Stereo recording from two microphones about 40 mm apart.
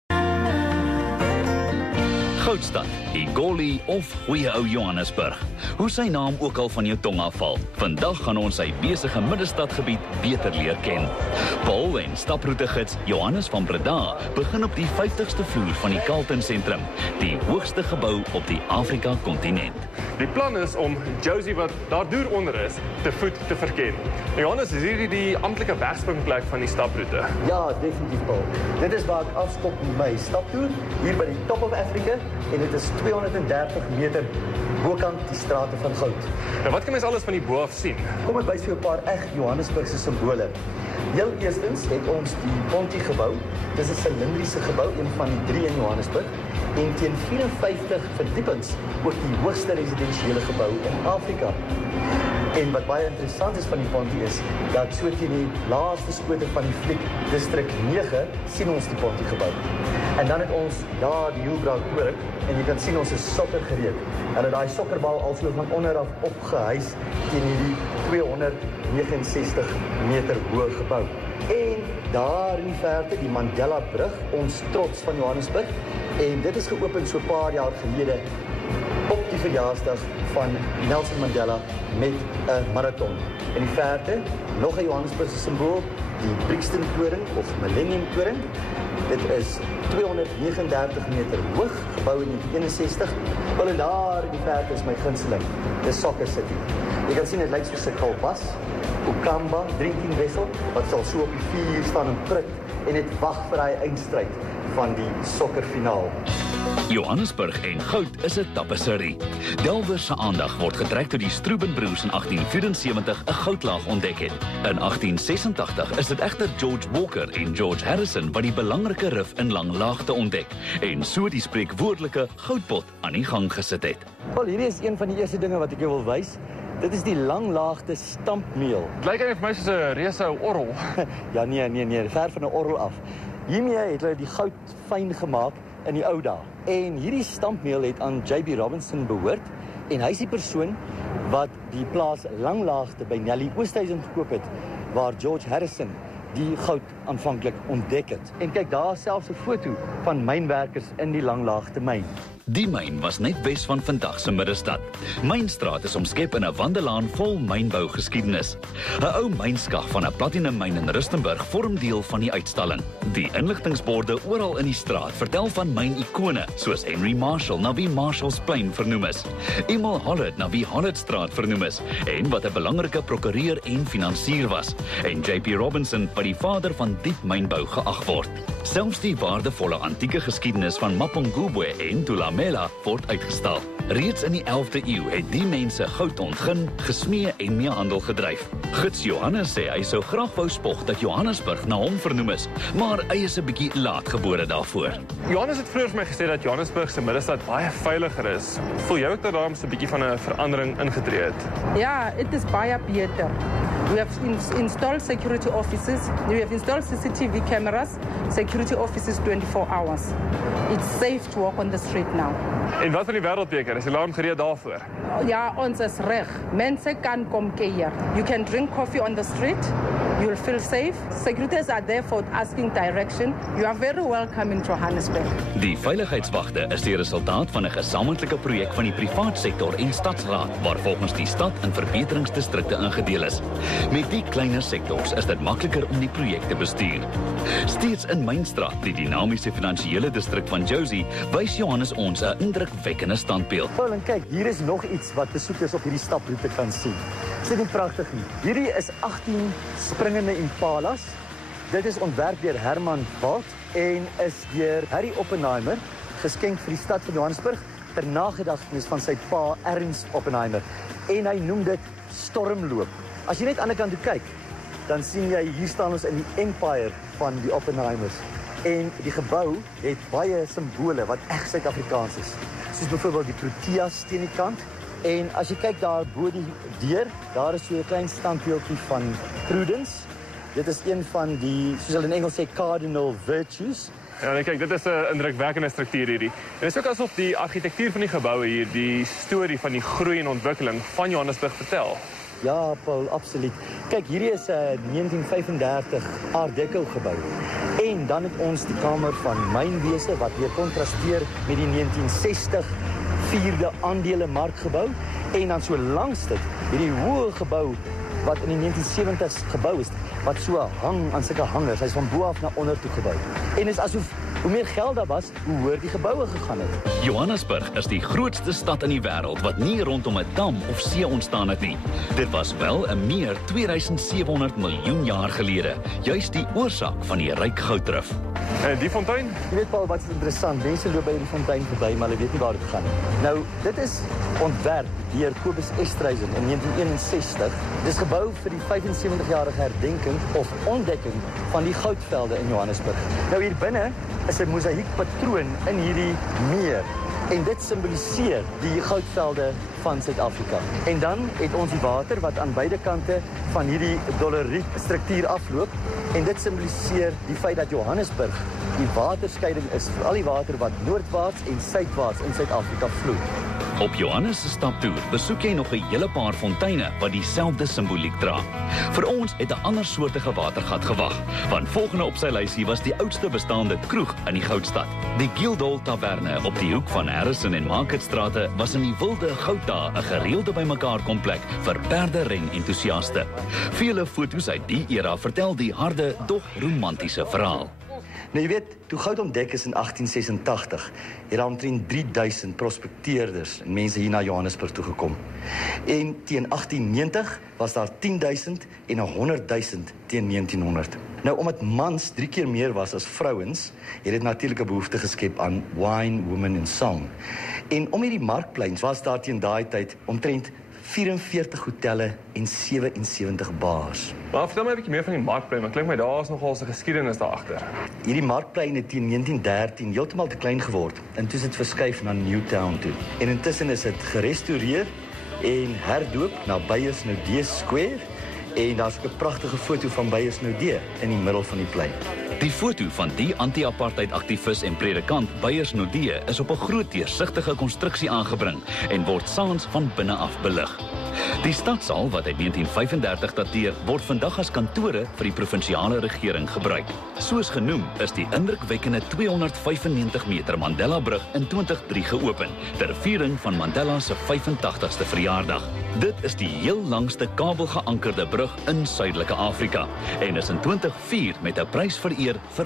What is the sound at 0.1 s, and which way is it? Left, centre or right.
Music, right.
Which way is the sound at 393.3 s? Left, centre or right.
Right.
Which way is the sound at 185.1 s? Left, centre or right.
Right.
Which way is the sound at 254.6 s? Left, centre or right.
Right.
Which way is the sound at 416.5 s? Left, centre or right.
Right.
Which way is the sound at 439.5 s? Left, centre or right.
Right.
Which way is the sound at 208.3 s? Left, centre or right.
Right.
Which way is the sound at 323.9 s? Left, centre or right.
Right.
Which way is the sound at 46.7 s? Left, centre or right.
Right.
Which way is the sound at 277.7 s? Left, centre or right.
Right.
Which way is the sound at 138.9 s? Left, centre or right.
Right.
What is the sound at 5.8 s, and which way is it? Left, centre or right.
Speech, right.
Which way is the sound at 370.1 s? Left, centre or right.
Right.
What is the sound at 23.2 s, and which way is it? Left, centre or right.
Speech, right.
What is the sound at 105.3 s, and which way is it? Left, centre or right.
Speech, right.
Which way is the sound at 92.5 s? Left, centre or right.
Right.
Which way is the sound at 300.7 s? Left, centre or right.
Right.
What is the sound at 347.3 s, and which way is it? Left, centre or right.
Speech, right.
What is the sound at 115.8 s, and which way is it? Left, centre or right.
Speech, right.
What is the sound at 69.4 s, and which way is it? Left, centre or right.
Speech, right.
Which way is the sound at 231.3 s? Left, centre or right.
Right.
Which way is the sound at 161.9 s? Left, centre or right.
Right.